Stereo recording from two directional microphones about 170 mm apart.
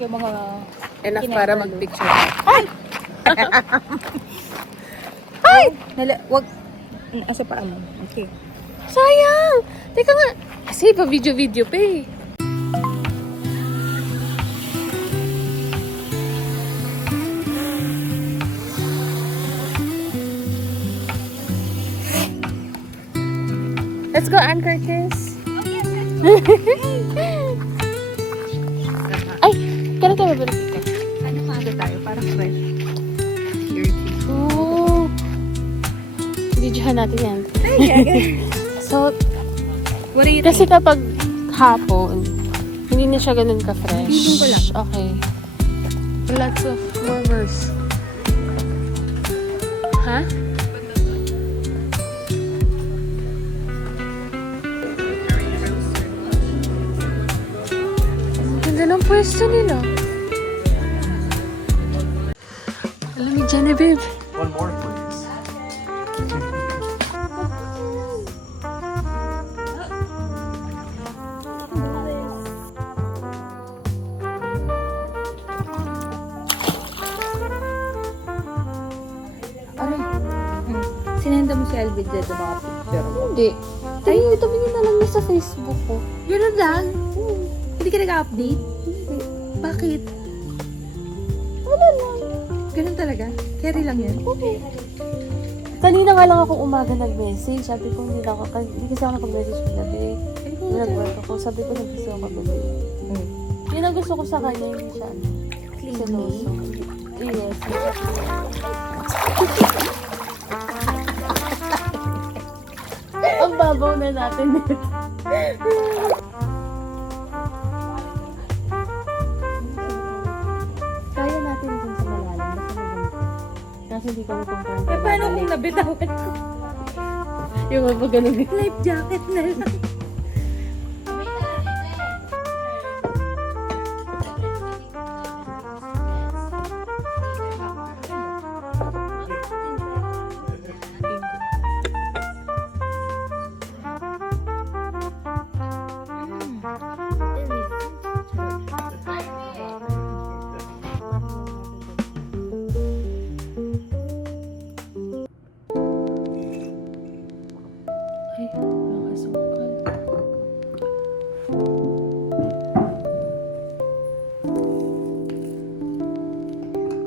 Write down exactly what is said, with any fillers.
Yung mga enough para mag-picture. Ay! Ay! Nala, wag. Asa pa mo? Okay. Sayang! Teka nga. Kasi pa video-video pa eh. Let's go, Ann Curtis. Oh, yes, let's go. Ay! Kaya tayo ba dito? Ano maaga tayo? Parang fresh. Oh! Videohan natin yan. So, what are you kasi doing? Kapag hapon, hindi na siya ganun ka-fresh. Hindi ko lang. Okay. Lots of warmers. Huh? Ganda ng pwesto nila. Alam ni Genevieve. One more, please. Aray. Hmm. Sinenda mo si Alvin dyan sa mga picture mo? Hindi. Ay, tumingin na lang niya sa Facebook ko. Yun na lang? Hmm. Hindi ka nag-update? Hindi. Bakit? Wala lang. Ganun talaga? Carry lang yan? Okay. Kanina nga lang akong umaga nag-message. Sabi ko, hindi ako, hindi kasi ako napag-message ko gabi. Nag-work ako. Sabi ko, nag-gusto ako gabi. Hmm. Yun ang gusto ko sa kanya, hindi siya. Clean. Yes. Ang babaw na natin. Kaya natin dun sa malalim. Kasi hindi kami kumpunan. Eh, paano kung nabitawan ko? Yung mga ganun. Life jacket na lang.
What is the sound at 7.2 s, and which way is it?
A woman's voice, 35° right (ahead or behind).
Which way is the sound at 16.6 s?
25° right (ahead or behind).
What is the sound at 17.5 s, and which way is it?
Music, 10° right (ahead or behind).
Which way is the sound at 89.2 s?
Centre (ahead or behind).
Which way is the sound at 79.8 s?
Centre (ahead or behind).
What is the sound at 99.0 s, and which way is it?
A woman's voice, 20° right (ahead or behind).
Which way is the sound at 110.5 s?
Centre (ahead or behind).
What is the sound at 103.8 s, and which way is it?
A woman's voice, 25° right (ahead or behind).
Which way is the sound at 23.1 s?
Centre (ahead or behind).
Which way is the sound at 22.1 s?
65° right (ahead or behind).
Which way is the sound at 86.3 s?
Centre (ahead or behind).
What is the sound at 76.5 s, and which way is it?
Music, 30° left (ahead or behind).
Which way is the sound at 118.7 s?
Centre (ahead or behind).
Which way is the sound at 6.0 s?
20° right (ahead or behind).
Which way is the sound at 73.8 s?
Centre (ahead or behind).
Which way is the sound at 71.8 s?
10° left (ahead or behind).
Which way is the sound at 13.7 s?
35° right (ahead or behind).